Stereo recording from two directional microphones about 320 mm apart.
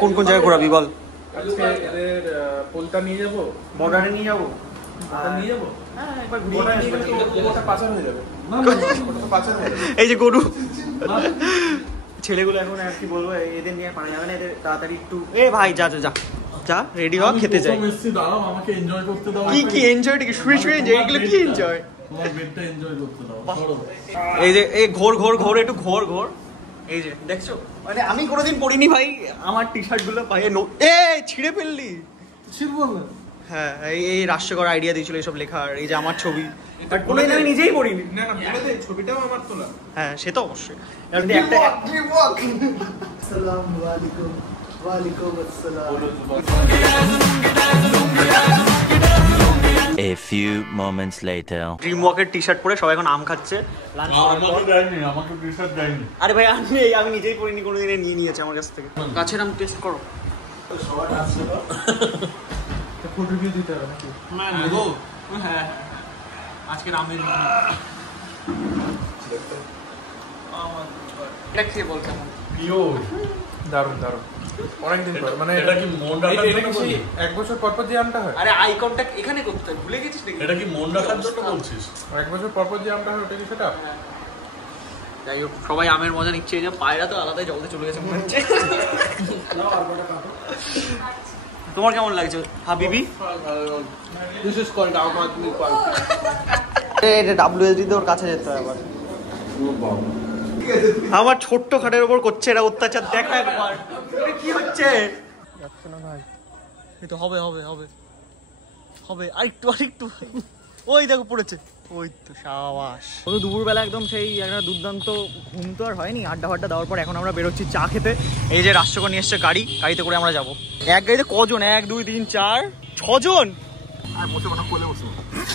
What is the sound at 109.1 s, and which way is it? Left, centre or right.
Speech, centre.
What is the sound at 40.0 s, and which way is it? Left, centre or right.
A man's voice, centre.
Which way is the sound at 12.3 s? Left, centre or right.
Centre.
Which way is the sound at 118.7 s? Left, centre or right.
Centre.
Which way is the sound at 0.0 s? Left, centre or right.
Centre.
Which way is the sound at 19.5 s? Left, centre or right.
Centre.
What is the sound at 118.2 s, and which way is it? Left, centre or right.
Speech, right.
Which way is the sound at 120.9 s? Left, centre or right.
Centre.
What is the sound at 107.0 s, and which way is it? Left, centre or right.
Speech, centre.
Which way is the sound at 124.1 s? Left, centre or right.
Left.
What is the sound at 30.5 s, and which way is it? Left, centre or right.
A man's voice, centre.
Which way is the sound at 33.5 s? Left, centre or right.
Centre.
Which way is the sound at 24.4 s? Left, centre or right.
Centre.